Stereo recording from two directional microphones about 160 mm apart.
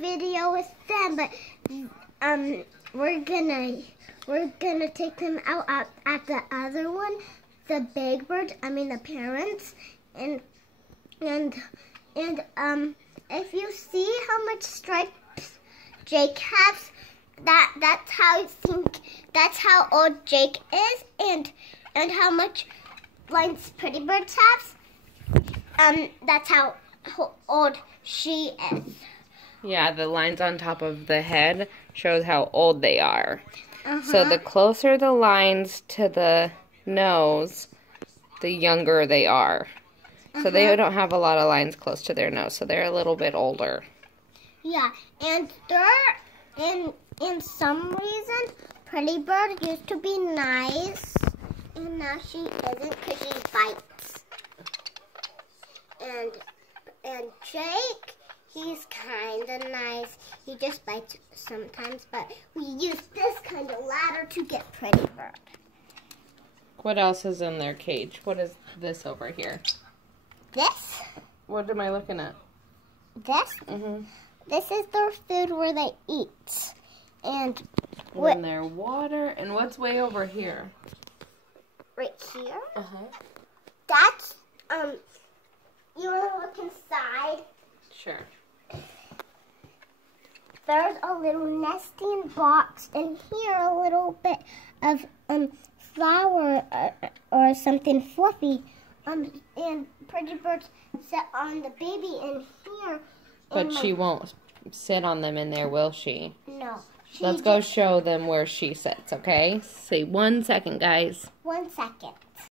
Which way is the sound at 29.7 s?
15° right (ahead or behind).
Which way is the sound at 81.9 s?
5° left (ahead or behind).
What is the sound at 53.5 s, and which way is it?
A child's voice, 5° left (ahead or behind).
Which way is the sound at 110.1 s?
45° right (ahead or behind).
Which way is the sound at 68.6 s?
30° right (ahead or behind).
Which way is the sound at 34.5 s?
15° right (ahead or behind).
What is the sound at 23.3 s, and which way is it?
A child's voice, 15° left (ahead or behind).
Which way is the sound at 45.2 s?
30° left (ahead or behind).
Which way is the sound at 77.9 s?
Centre (ahead or behind).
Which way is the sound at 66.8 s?
35° right (ahead or behind).